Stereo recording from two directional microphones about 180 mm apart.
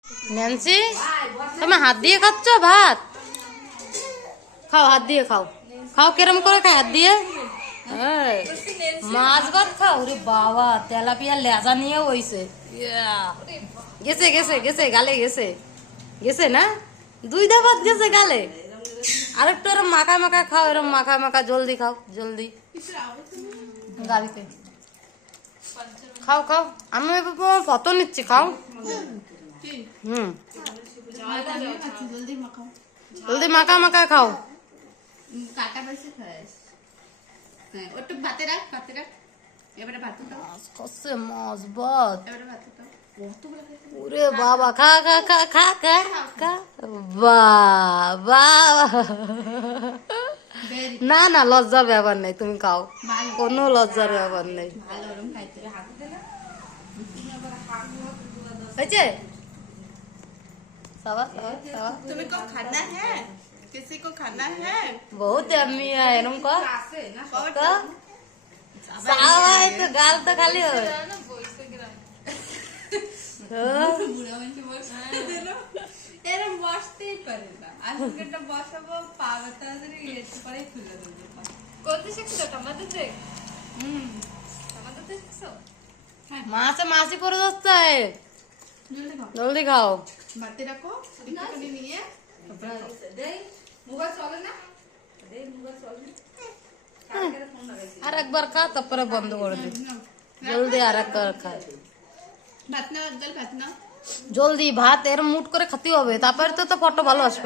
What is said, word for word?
Nancy তুমি হাত দিয়ে খাচ্ছ ভাত? খাও, হাত দিয়ে খাও। খাও, কেরম করে খাই হাত দিয়ে? মাছ ভাত খাও? রে বাবা, তেলাপিয়া লেজা নিয়ে হইছে। গেছে গেছে গেছে গালে গেছে গেছে না? দুইটা ভাত গেছে গালে। আরেকটু এরম মাখা মাখা খাও, এরম মাখা মাখা জলদি খাও, জলদি গাড়িতে খাও খাও। আমি ফটো নিচ্ছি, খাও। হুম, জলদি মাখা মাখা খাও। ওরে বাবা, খা খা খা খা খা খা। বাবা না না, লজ্জার ব্যাপার নেই, তুমি খাও, কোনো লজ্জার ব্যাপার নেই। হয়েছে? তুমি को खाना है? किसी को खाना है? बहुत अम्मी है एरम को तो सावा है तो गाल तो खाली हो। बुढ़ा मन के बस दे लो, एरम बसते ही करेगा। आज घंटा बसबो पावता रे ये परे खुले दो। कोणते शिक्षक टमाटर दे? हम्म, टमाटर दे शिक्षक मासे मासी করে যাচ্ছে। জলদি খাও, জলদি খাও। বাতে রাখো, একটুখানি নিয়ে দেই। মুগা চলে না? দেই, মুগা চলে। কালকে ফোন লাগাইছি। আর একবার খা, তারপরে বন্ধ করে দে। জলদি আর একবার খা। ভাত না, জল ভাত না। জলদি ভাত এর মুট করে খেতে হবে, তারপরে তো তো ফটো ভালো আসবে।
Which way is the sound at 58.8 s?
45° left (ahead or behind).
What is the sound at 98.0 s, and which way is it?
A woman's voice, 20° left (ahead or behind).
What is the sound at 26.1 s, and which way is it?
A woman's voice, 25° left (ahead or behind).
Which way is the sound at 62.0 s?
75° right (ahead or behind).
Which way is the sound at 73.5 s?
45° left (ahead or behind).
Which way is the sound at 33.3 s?
20° left (ahead or behind).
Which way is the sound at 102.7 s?
45° right (ahead or behind).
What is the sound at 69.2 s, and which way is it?
A woman's voice, 30° left (ahead or behind).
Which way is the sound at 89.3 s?
25° left (ahead or behind).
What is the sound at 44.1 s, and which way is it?
Speech, 20° left (ahead or behind).